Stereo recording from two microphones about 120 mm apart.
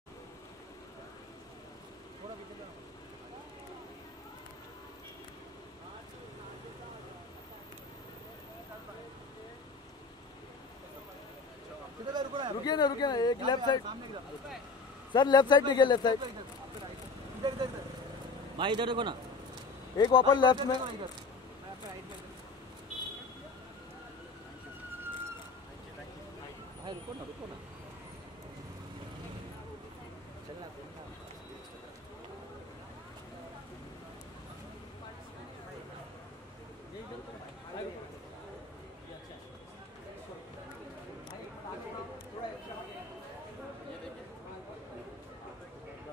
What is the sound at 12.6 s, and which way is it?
Speech, 35° left (ahead or behind).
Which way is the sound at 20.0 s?
40° left (ahead or behind).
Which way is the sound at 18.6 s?
40° right (ahead or behind).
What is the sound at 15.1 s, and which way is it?
Speech, 40° left (ahead or behind).